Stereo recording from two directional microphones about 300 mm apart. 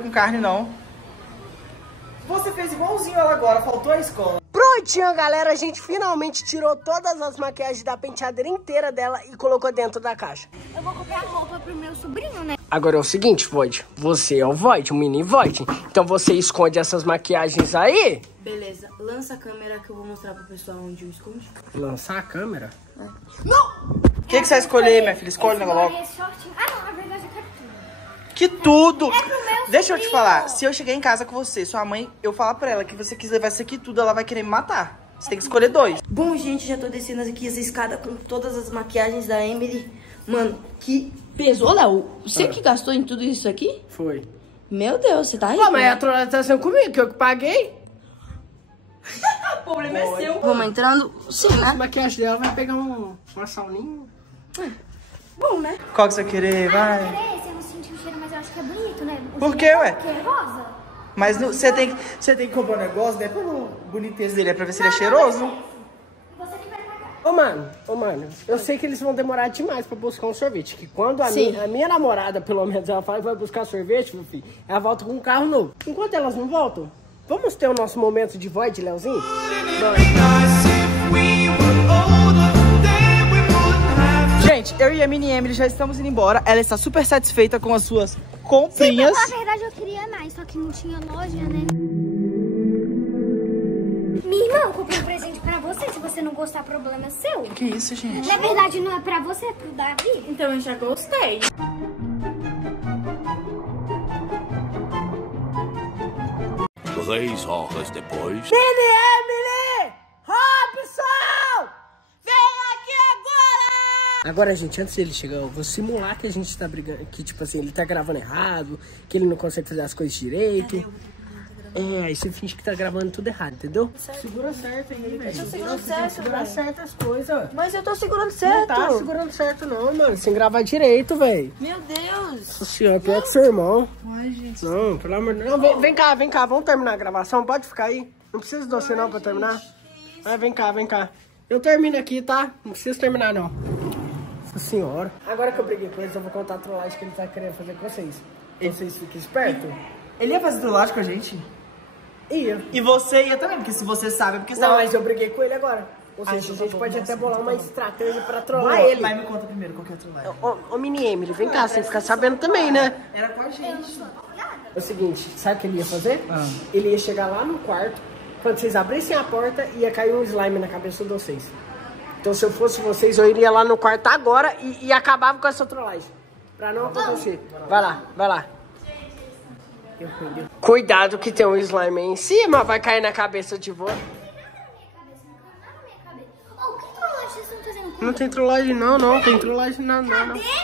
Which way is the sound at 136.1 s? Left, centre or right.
Centre.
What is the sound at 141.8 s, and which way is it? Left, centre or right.
Speech, centre.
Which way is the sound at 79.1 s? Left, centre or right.
Centre.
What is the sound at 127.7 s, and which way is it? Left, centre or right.
A woman's voice, centre.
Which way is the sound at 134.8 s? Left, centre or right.
Right.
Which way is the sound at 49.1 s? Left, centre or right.
Centre.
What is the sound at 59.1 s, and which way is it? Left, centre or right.
A man's voice, centre.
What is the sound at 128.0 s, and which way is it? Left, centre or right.
A woman's voice, centre.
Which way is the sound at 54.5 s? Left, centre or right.
Centre.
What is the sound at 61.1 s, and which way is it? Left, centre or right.
A woman's voice, centre.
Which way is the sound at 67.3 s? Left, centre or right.
Centre.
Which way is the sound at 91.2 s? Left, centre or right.
Centre.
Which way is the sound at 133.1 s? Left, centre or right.
Centre.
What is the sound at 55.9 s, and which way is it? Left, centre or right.
A woman's voice, centre.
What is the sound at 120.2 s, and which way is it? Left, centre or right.
A woman's voice, centre.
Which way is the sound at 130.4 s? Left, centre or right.
Centre.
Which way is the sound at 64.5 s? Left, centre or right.
Centre.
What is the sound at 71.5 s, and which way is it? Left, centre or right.
A woman's voice, centre.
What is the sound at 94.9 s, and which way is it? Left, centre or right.
A woman's voice, centre.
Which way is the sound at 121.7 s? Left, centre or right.
Centre.